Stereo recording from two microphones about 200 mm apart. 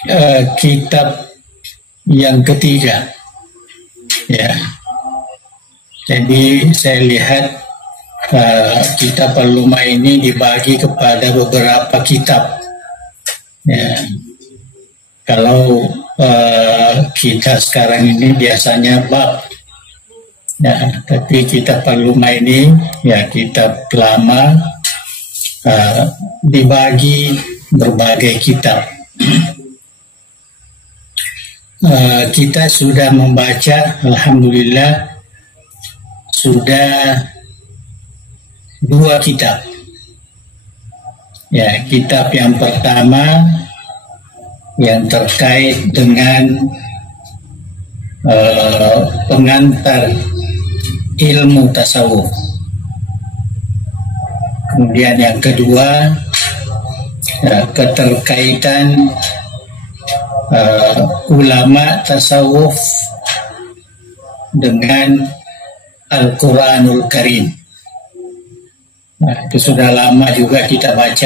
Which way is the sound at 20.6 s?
45° left (ahead or behind).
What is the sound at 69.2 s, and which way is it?
A man's voice, 45° left (ahead or behind).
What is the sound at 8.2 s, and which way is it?
Speech, 45° left (ahead or behind).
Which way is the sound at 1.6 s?
45° left (ahead or behind).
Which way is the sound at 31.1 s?
45° left (ahead or behind).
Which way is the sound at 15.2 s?
45° left (ahead or behind).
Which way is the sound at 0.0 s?
45° left (ahead or behind).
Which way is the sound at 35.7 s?
45° left (ahead or behind).